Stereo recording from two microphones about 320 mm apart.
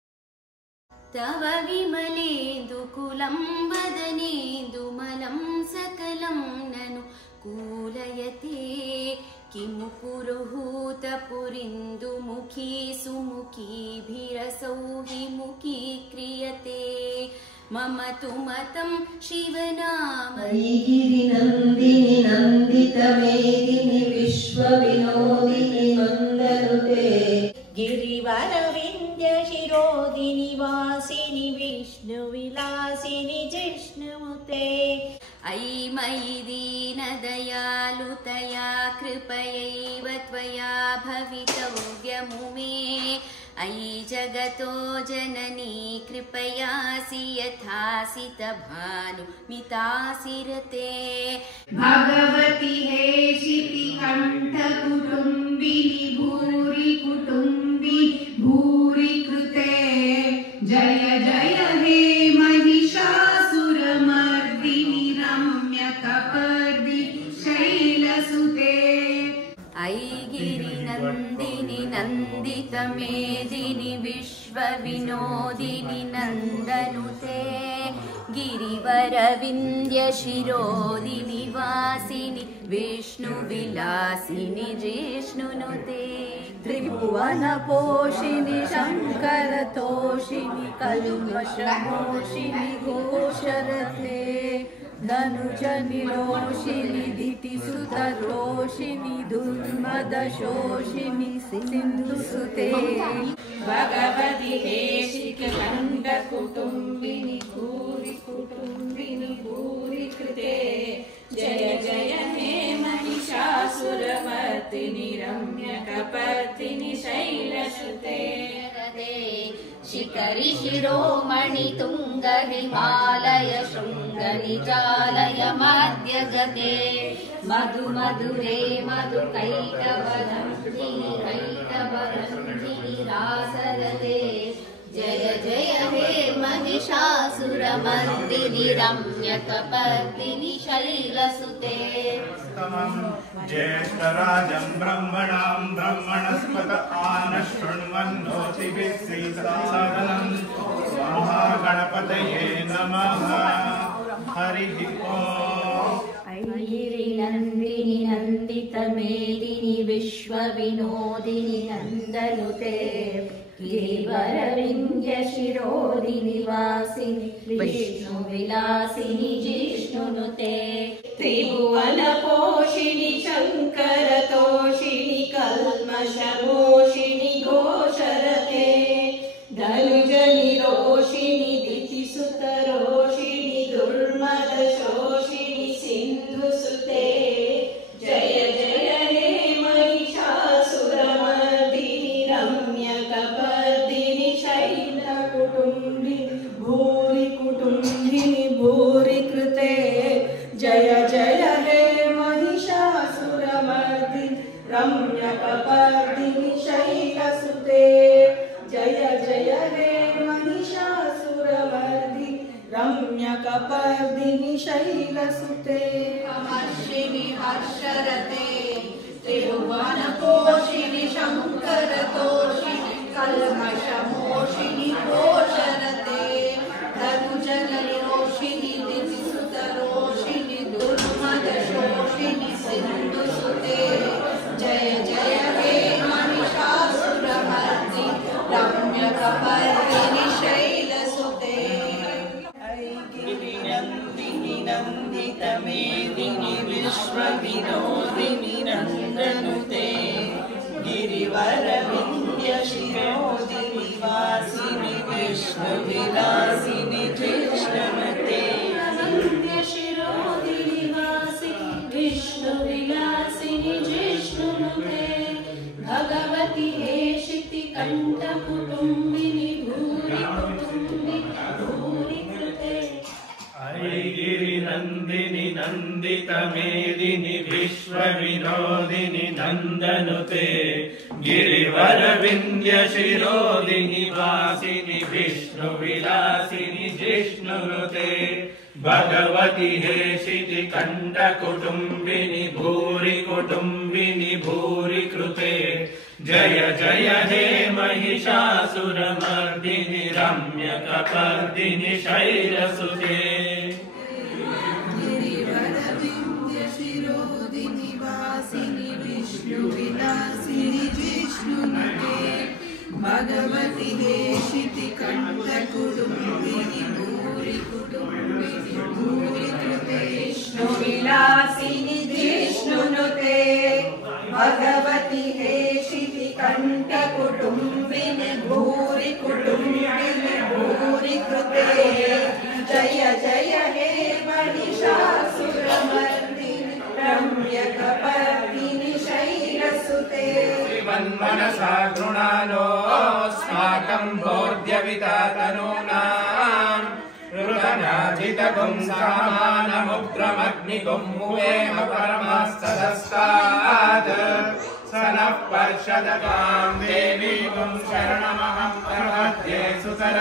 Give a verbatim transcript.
तव विमलेन्दुकुलं वदनेन्दुमलं सकलं ननु कूलयते किमु पुरुहूतपुरिन्दुमुखी सुमुखीभिरसौ हि मुखी क्रियते मम तु मतं शिवनाम गिरिनन्दिनि नन्दितमेदिनि विश्वविनोदिनि नन्दनुते गिरिवरविन्द्यशिरोदिनि वासिनि विष्णुविलासिनि जिष्णुमुते अयि मयि दीनदयालुतया कृपयैव त्वया भवितव्यमुमे अयि जगतो जननी कृपयासि यथासि तभानुमितासि रते भगवति हे शितिकण्ठकुटुम्बिनि भूरि कुटुम्बिनि भूरि कृते जय जय हे महिषासुरमर्दिनि रम्यकपर्दिनि शैलसुते अयि गिरिनन्दिनि नन्दितमेदिनि विश्वविनोदिनि नन्दनुते गिरिवरविन्द्यशिरोदिनि वासिनि विष्णुविलासिनि जिष्णुनुते त्रिभुवनपोषिनि शङ्करतोषिनि कल्मषमोषिनि घोषरते धनुजनिरोषिनि दितिसुतरोषिनि दुर्मदशोषिनि सिन्धुसुते भगवति हे शिखण्डकुटुम्बिनि भूरि कुटुम्बिनि भूरि कृते जय जय हे महिषासुरमर्दिनि रम्यकपर्दिनि शैलसुते शिखरि शिरोमणि तुंग हिमालय शृंग निजालय मध्यगते मधु मधुरे मधु कैटवरंधिनि कैटवरंधिनि रासरते जय जय हे महिषासुरमर्दिनि रम्यकपर्दिनि शैलसुते ज्येष्ठराजं ब्रह्मणां ब्रह्मणस्पत आनशृण्वन्नोतिभिः सीतासादनं महागणपतये नमः हरिः ओम् गिरिनन्दिनि नन्दितमेदिनि विश्वविनोदिनि नन्दनुते गिरिवरविन्द्यशिरोदिनि वासिनि विष्णुविलासिनि जिष्णुनुते त्रिभुवनपोषिनि शङ्करतोषिनि कल्मषमोषिनि घोषरते धनुजनिरोषिनि दितिसुतरोषिनि दुर्मदशोषिनि सिन्धुसुते जय जय हे महिषासुरमर्दिनि रम्यकपर्दिनि शैलकुटुम्बिनि भूरि कुटुम्बिनि भूरि कृते जय जय हे महिषासुरमर्दिनि रम्यकपर्दिनि शैलसुते जय जय हे महिषासुरमर्दिनि रम्यकपर्दिनि शैलसुते हर्षिणि हर्षरते त्रिभुवनपोषिणि शङ्करतोषिणि कल्मषमोषिणि घोषरते धनुजनरोषिणि दितिसुतरोषिणि दुर्मदशोषिणि सिन्धुसुते जय जय हे महिषासुरमर्दिनि रम्यकपर्दिनि शैलसुते नन्दिनि नन्दितमेदिनि विश्वविनोदिनि नन्दनुते गिरिवरविन्द्यशिरोदिनि वासिनि विश्वविलासिनि कृष्णनुते विन्द्यशिरोदिनि वासिनि विश्वविलासिनि जिष्णुनुते भगवति हेशिति कण्ठकुटुम्बिनि भूरि कुटुम्बिनि भूरि कृते गिरिनन्दिनि नन्दितमेदिनि विश्वविनोदिनि नन्दनुते गिरिवरविन्द्यशिरोदिनि वासिनि विष्णुविलासिनि जिष्णुनुते भगवति हेशिति कण्ठकुटुम्बिनि भूरि कुटुम्बिनि भूरि कृते जय जय हे महिषासुरमर्दिनि रम्यकपर्दिनि शैलसुते गिरिवरविन्द्यशिरोदिनि वासिनि विष्णुविलासिनि जिष्णुनुते भगवति हेशिति कण्ठकुटुम्बिनि भूरि कुटुम्बिनि भूरि कृते विष्णुविलासिनि जिष्णुनुते भगवति हेशिति कण्ठकुटुम्बिनि भूरि कुटुम्बिनि भूरि कृते जय जय हे महिषासुरमर्दिनि रम्यकपर्दिनि शैलसुते श्रीमन्मनसा गृणालोऽस्माकं बोध्यवितातनूनां ऋतनाजितगुंसमानमुग्रमग्निगुं मुवेम परमस्तदस्तात् स नः पर्षदकां देवीं शरणमहं प्रपद्ये सुतर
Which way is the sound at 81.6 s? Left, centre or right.
Centre.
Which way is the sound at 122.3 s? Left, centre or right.
Centre.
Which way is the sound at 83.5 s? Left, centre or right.
Centre.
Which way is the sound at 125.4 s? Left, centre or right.
Centre.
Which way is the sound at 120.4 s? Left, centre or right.
Left.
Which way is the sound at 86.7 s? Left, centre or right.
Centre.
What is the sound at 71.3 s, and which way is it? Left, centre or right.
A capella, centre.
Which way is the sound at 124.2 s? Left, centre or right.
Left.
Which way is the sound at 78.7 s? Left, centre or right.
Centre.